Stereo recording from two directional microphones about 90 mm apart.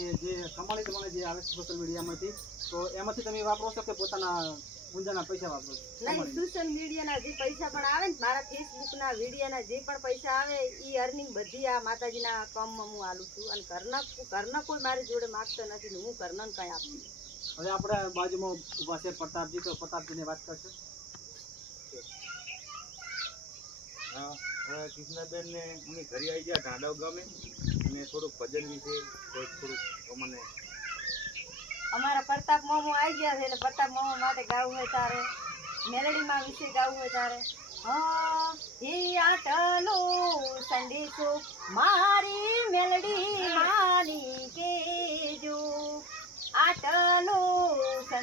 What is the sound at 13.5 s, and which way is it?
Speech, 30° right (ahead or behind).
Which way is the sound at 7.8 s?
25° right (ahead or behind).